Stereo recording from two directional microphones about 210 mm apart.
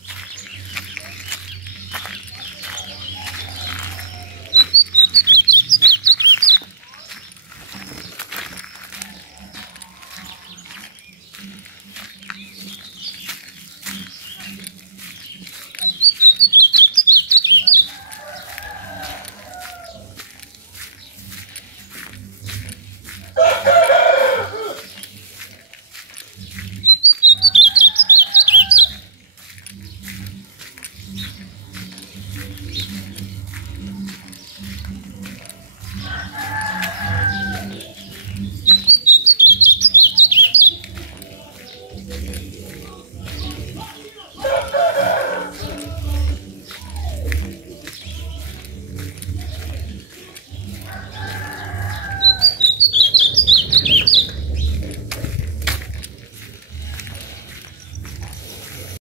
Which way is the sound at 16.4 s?
25° left (ahead or behind).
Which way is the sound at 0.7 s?
Centre (ahead or behind).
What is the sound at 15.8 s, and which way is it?
Dog, 10° left (ahead or behind).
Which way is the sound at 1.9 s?
Centre (ahead or behind).